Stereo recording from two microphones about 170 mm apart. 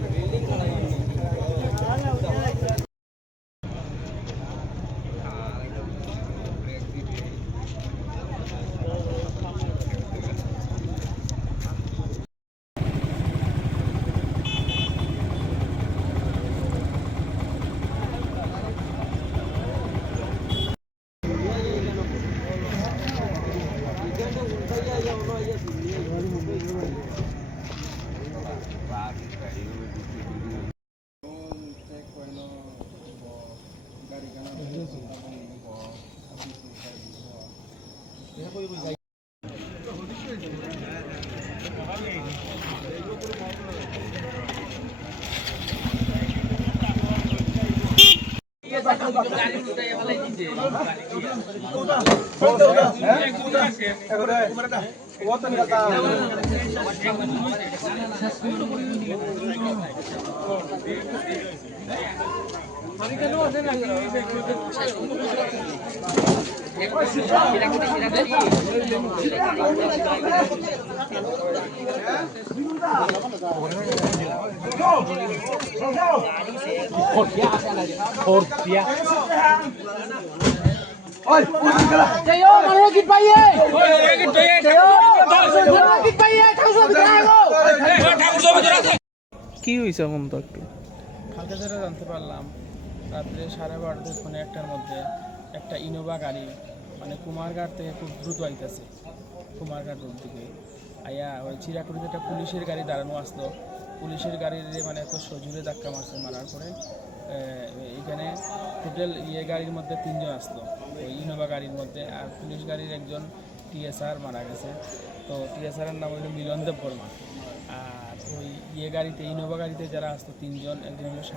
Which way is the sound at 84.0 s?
75° right (ahead or behind).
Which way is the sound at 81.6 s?
15° right (ahead or behind).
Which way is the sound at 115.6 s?
5° right (ahead or behind).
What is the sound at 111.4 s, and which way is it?
A man's voice, 5° right (ahead or behind).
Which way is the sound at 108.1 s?
10° right (ahead or behind).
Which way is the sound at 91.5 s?
5° right (ahead or behind).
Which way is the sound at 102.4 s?
5° right (ahead or behind).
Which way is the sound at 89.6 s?
Centre (ahead or behind).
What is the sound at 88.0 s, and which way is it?
Speech, 45° right (ahead or behind).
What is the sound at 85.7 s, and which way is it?
Speech, 50° left (ahead or behind).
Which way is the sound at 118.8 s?
5° right (ahead or behind).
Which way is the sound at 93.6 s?
5° right (ahead or behind).